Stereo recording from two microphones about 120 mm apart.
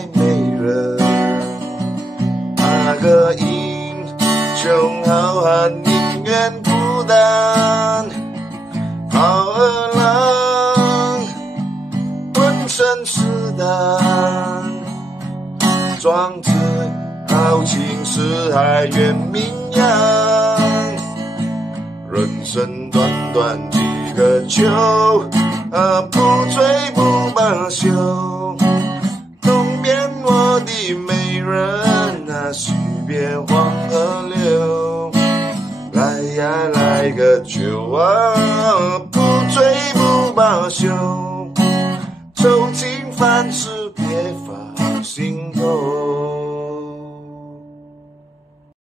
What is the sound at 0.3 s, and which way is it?
Music, centre (ahead or behind).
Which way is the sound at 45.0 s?
Centre (ahead or behind).